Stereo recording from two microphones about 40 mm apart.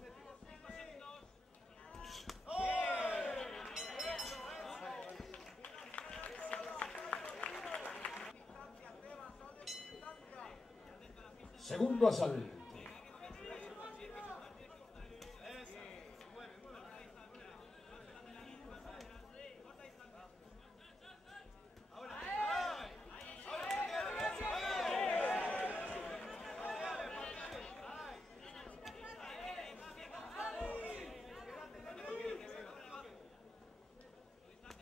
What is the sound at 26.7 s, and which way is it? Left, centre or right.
Chatter, centre.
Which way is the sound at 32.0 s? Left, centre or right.
Left.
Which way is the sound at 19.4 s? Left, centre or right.
Centre.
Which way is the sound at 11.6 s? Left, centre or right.
Centre.